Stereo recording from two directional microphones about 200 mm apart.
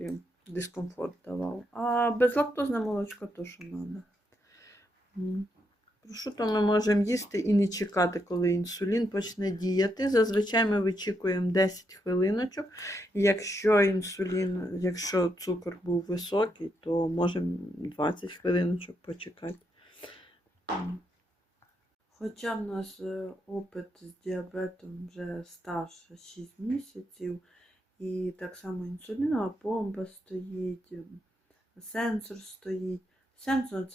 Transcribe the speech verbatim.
трошки дискомфорт давав. А безлактозне молочко то, що треба. Що то ми можемо їсти і не чекати, коли інсулін почне діяти. Зазвичай ми вичікуємо десять хвилиночок. Якщо інсулін, якщо цукор був високий, то можемо двадцять хвилиночок почекати. Хоча в нас опит з діабетом вже стаж шість місяців, і так само інсулінова помпа стоїть, сенсор стоїть. Сенсор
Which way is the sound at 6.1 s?
20° left (ahead or behind).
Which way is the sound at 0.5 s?
10° left (ahead or behind).